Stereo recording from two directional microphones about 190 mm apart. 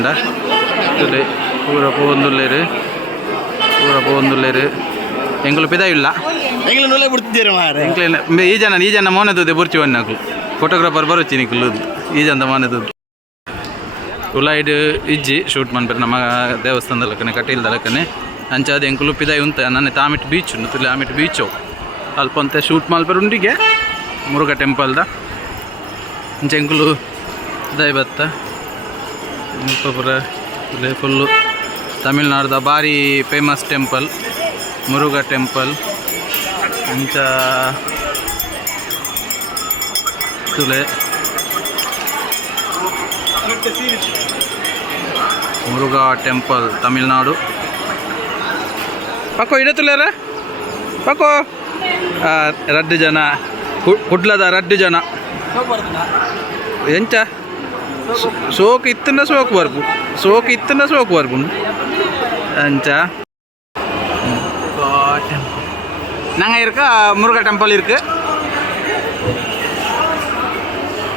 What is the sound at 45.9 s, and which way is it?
Speech, centre (ahead or behind).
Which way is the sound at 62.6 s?
Centre (ahead or behind).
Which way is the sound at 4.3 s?
Centre (ahead or behind).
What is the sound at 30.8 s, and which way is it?
Speech, centre (ahead or behind).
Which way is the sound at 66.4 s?
5° right (ahead or behind).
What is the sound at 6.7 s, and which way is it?
Speech, 50° left (ahead or behind).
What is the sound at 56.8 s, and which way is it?
A man's voice, centre (ahead or behind).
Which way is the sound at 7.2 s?
60° left (ahead or behind).